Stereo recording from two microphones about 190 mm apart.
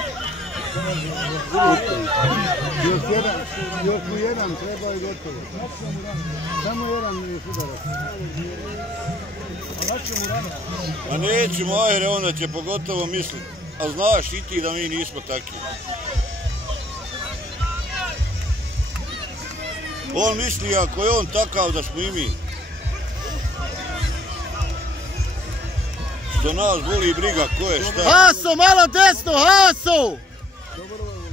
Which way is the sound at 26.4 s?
45° right (ahead or behind).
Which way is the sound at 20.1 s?
40° right (ahead or behind).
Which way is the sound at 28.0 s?
5° right (ahead or behind).